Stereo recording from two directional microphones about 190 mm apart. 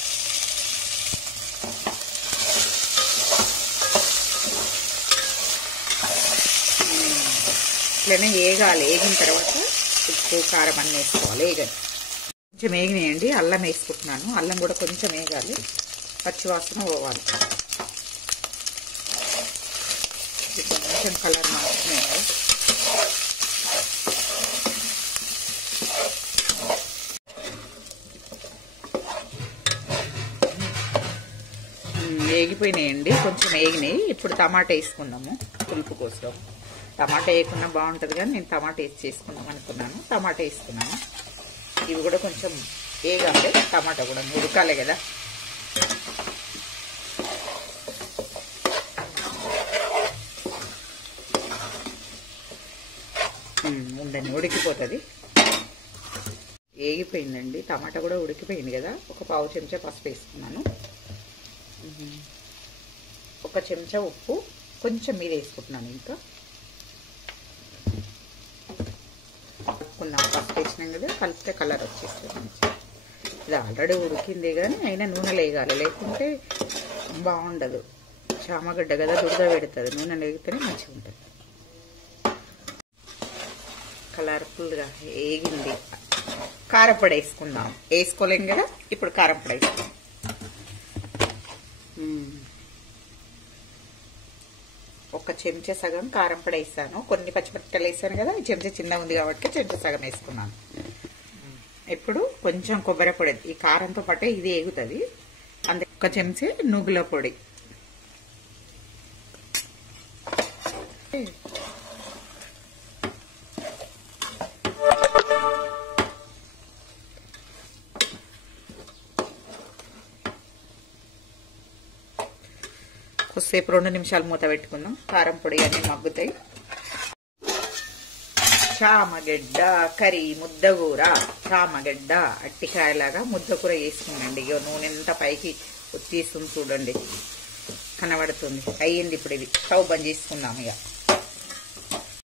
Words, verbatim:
ఇట్లనే వేగాలి. వేగిన తర్వాత ఉప్పు కారం అన్నీ వేసుకోవాలి. వేగండి. కొంచెం వేగినాయండి. అల్లం వేసుకుంటున్నాను. అల్లం కూడా కొంచెం వేగాలి, పచ్చివాసన పోవాలి. కొంచెం కలర్ మారుతున్నాయి. వేగిపోయినాయండి, కొంచెం వేగినాయి. ఇప్పుడు టమాటా వేసుకుందాము పులుపు కోసం. టమాటా వేయకుండా బాగుంటుంది కానీ నేను టమాటా వేసి చేసుకుందాం అనుకున్నాను. టమాటా వేసుకున్నాను. ఇవి కూడా కొంచెం వేగాలి. టమాటా కూడా ఉడకాలి కదా. ఉండండి, ఉడికిపోతుంది. వేగిపోయిందండి. టమాటా కూడా ఉడికిపోయింది కదా. ఒక పావు చెంచా పసుపు వేసుకున్నాను. ఒక చెంచా ఉప్పు కొంచెం మీద వేసుకుంటున్నాను. ఇంకా కలుపుకున్నాను. పసుపు వేసినాం కదా, కలిపితే కలర్ వచ్చేస్తుంది. ఇది ఆల్రెడీ ఉడికింది కానీ అయినా నూనెలో వేయాలి, లేకుంటే బాగుండదు. చామగడ్డ కదా, దురద పెడుతుంది. నూనెలో వేగితేనే మంచిగా ఉంటుంది. కలర్ఫుల్గా వేగింది. కారపొడి వేసుకుందాం. వేసుకోలేం కదా, ఇప్పుడు కారపొడి వేసుకుందాం. ఒక చెంచా సగం కారం పొడి వేసాను. కొన్ని పచ్చిమిరపకాయలు వేసాను కదా, ఈ చెంచా చిన్న ఉంది కాబట్టి చెంచా సగం వేసుకున్నాను. ఇప్పుడు కొంచెం కొబ్బరి పొడి, ఈ కారంతో పాటే ఇది వేగుతుంది. అందుకే ఒక చెంచా నువ్వుల పొడి, కొద్దిసేపు రెండు నిమిషాలు మూత పెట్టుకుందాం. కారం పొడి అన్నీ మగ్గుతాయి. చామగడ్డ కర్రీ ముద్దకూర. చామగడ్డ అట్టికాయలాగా ముద్దకూర వేసుకుందండి. ఇక నూనె ఎంత పైకి ఒత్తీస్తుంది చూడండి, కనబడుతుంది. అయ్యింది. ఇప్పుడు ఇది స్టవ్ బంద్ చేసుకుందాం. ఇక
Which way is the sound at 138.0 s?
60° left (ahead or behind).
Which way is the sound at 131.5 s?
50° left (ahead or behind).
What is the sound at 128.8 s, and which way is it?
Sizzle, 35° left (ahead or behind).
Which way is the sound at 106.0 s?
65° left (ahead or behind).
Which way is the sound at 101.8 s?
40° left (ahead or behind).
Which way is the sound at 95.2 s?
30° left (ahead or behind).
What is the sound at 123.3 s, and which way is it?
Speech, 55° left (ahead or behind).